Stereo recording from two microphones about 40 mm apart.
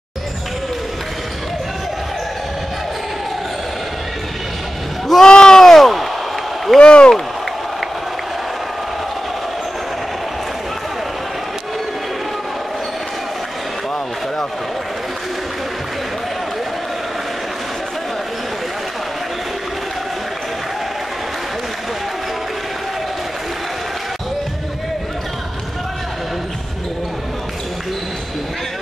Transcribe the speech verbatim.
Gol! Gol! Vamos, carajo.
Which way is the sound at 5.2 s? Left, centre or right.
Centre.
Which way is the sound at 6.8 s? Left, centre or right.
Left.